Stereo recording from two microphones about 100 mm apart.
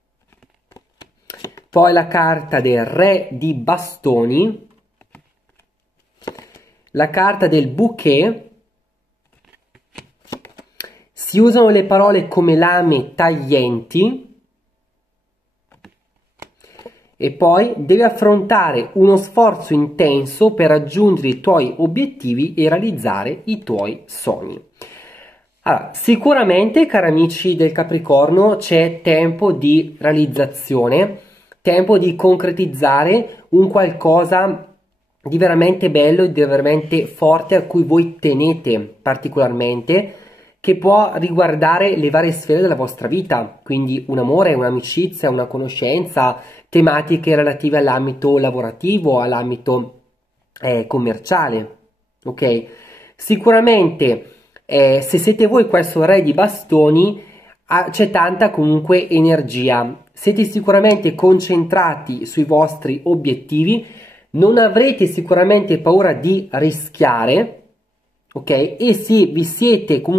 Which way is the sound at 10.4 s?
35° left (ahead or behind).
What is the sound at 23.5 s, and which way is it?
Speech, 5° left (ahead or behind).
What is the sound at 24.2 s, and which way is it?
Speech, 25° left (ahead or behind).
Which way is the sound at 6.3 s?
30° left (ahead or behind).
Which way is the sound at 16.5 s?
30° left (ahead or behind).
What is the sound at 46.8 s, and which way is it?
Speech, 25° left (ahead or behind).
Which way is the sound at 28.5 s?
15° left (ahead or behind).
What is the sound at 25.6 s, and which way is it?
Speech, 10° left (ahead or behind).